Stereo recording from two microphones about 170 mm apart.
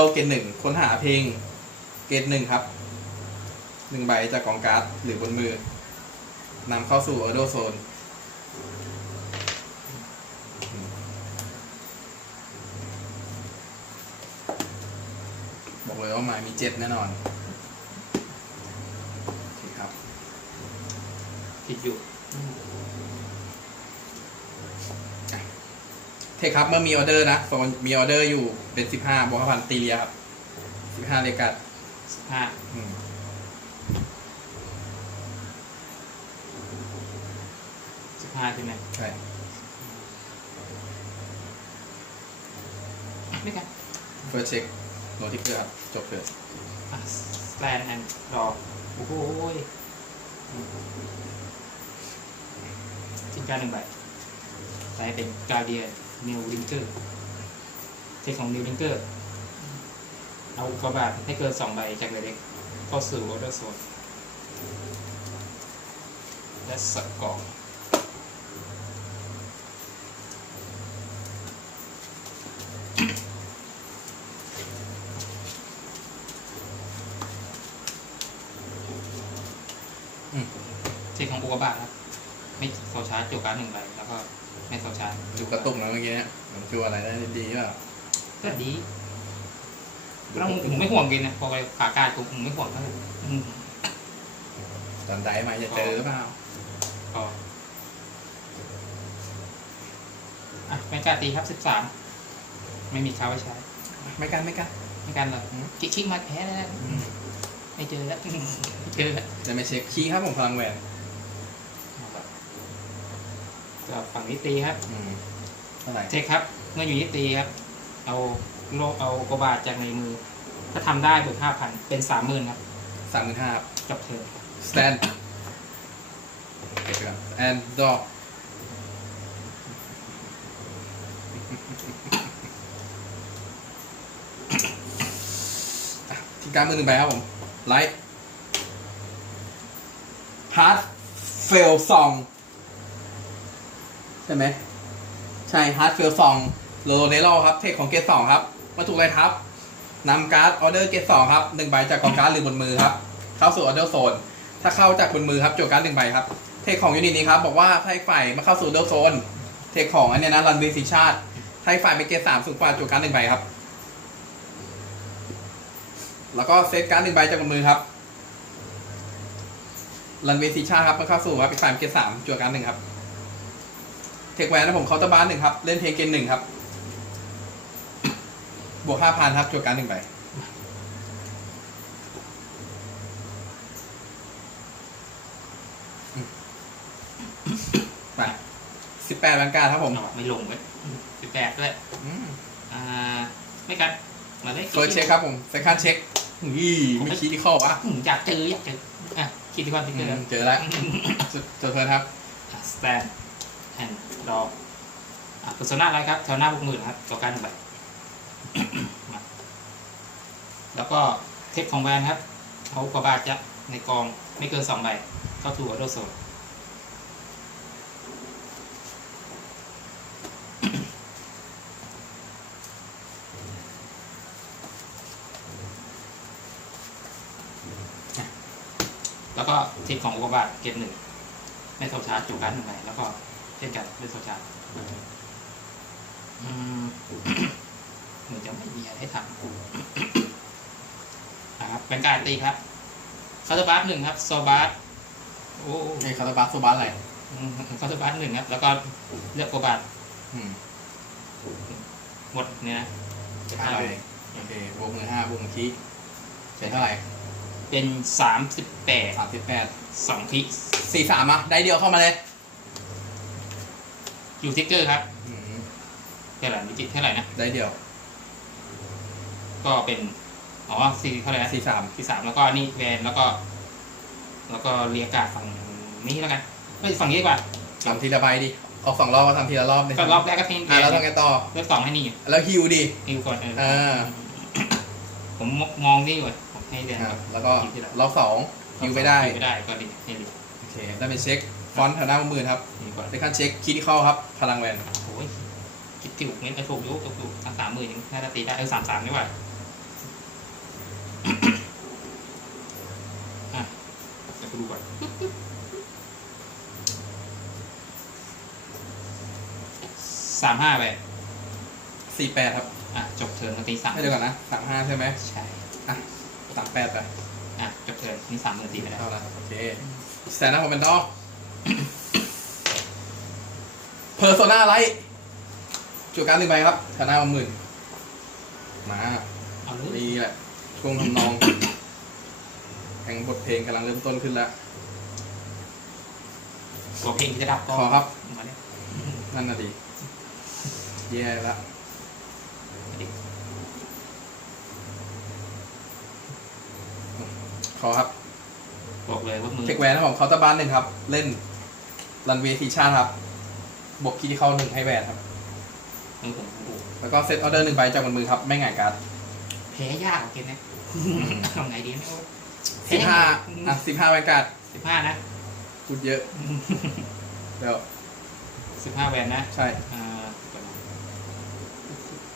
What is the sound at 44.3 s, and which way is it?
A man's voice, 55° right (ahead or behind).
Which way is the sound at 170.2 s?
60° right (ahead or behind).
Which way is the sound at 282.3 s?
55° right (ahead or behind).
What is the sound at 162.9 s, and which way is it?
Speech, 60° right (ahead or behind).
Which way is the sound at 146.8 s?
60° right (ahead or behind).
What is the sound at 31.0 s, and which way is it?
Speech, 65° right (ahead or behind).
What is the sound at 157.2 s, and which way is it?
Speech, 55° right (ahead or behind).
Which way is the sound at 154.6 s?
55° right (ahead or behind).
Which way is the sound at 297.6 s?
45° left (ahead or behind).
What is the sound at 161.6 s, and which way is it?
Speech, 60° right (ahead or behind).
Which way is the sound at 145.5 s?
20° right (ahead or behind).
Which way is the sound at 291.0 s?
55° right (ahead or behind).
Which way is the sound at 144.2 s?
20° right (ahead or behind).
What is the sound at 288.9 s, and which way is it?
Speech, 55° right (ahead or behind).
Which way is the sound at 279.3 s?
55° right (ahead or behind).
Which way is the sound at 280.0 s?
45° left (ahead or behind).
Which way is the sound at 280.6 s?
55° right (ahead or behind).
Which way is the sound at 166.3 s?
60° right (ahead or behind).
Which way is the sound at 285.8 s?
50° left (ahead or behind).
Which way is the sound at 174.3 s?
55° right (ahead or behind).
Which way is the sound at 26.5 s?
55° right (ahead or behind).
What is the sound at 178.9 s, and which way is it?
A man's voice, 50° right (ahead or behind).